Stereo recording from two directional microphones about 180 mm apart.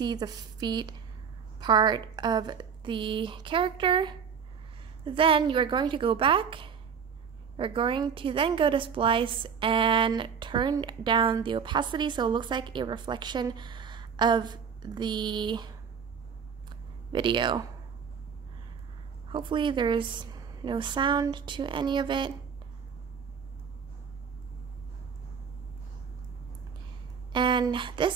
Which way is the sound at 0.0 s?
25° right (ahead or behind).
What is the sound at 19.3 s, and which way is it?
A woman's voice, 25° right (ahead or behind).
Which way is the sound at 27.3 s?
25° right (ahead or behind).